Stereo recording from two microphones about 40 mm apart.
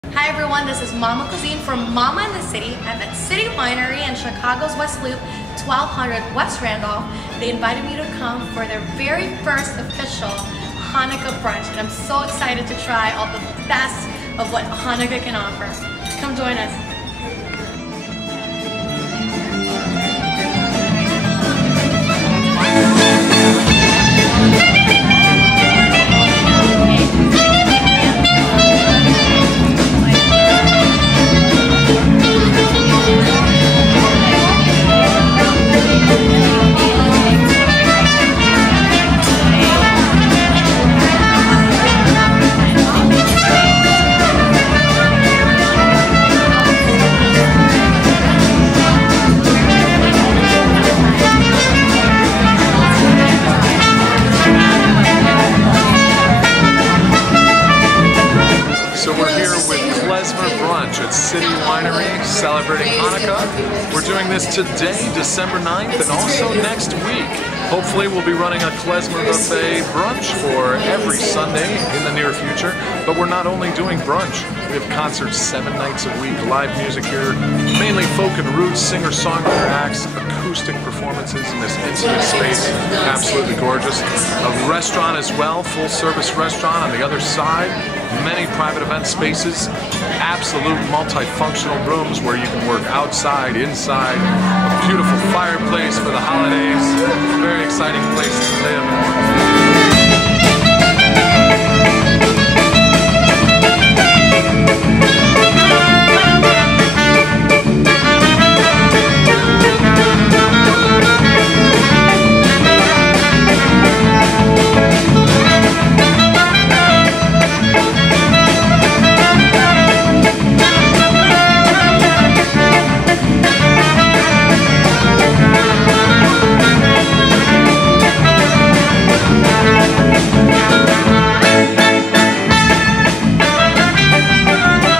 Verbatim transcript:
Hi everyone, this is Mama Cuisine from Mama in the City. I'm at City Winery in Chicago's West Loop, twelve hundred West Randolph. They invited me to come for their very first official Hanukkah brunch, and I'm so excited to try all the best of what Hanukkah can offer. Come join us. Brunch at City Winery celebrating Hanukkah. We're doing this today, December ninth, and also next week. Hopefully we'll be running a klezmer buffet brunch for every Sunday in the near future. But we're not only doing brunch, we have concerts seven nights a week, live music here, mainly folk and roots, singer-songwriter acts, acoustic performances in this intimate space, absolutely gorgeous. A restaurant as well, full-service restaurant on the other side. Many private event spaces, absolute multifunctional rooms where you can work outside, inside, a beautiful fireplace for the holidays, very exciting place to live.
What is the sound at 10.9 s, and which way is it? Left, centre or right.
A woman's voice, centre.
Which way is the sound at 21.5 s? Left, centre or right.
Right.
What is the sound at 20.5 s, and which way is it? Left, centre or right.
Music, right.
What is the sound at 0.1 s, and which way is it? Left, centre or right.
A woman's voice, centre.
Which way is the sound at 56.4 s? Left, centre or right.
Centre.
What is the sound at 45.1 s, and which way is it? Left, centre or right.
Music, centre.